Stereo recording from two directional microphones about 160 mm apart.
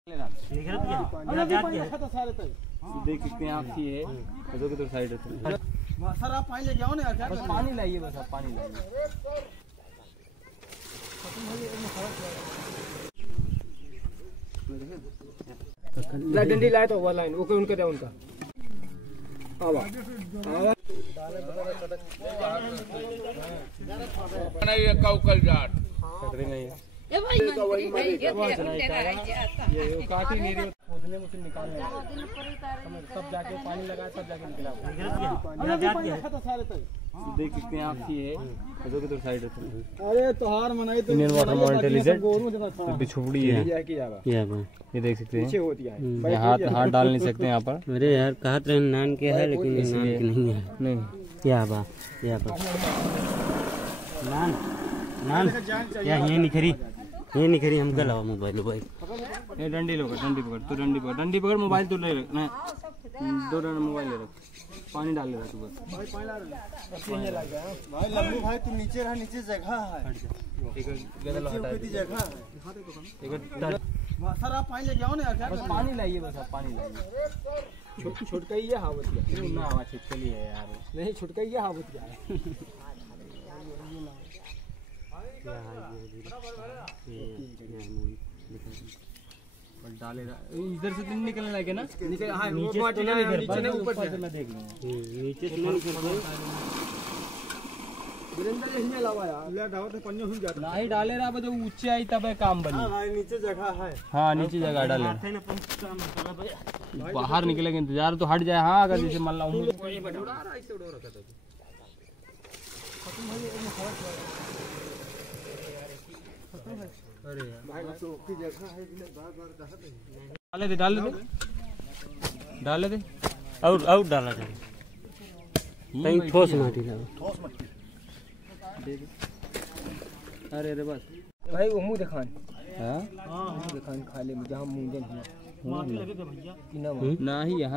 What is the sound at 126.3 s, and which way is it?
Speech, 15° left (ahead or behind).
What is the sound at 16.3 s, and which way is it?
A man's voice, 65° right (ahead or behind).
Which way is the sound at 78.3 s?
15° right (ahead or behind).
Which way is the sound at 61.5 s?
20° right (ahead or behind).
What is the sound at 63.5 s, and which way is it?
Speech, 10° right (ahead or behind).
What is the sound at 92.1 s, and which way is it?
Speech, 25° right (ahead or behind).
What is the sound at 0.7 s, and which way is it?
A man's voice, 10° right (ahead or behind).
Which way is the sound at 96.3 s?
20° right (ahead or behind).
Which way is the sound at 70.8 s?
5° right (ahead or behind).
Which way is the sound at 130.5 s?
5° right (ahead or behind).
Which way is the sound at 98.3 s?
30° right (ahead or behind).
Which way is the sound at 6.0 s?
10° right (ahead or behind).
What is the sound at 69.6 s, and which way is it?
Speech, 25° left (ahead or behind).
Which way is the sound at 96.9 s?
35° right (ahead or behind).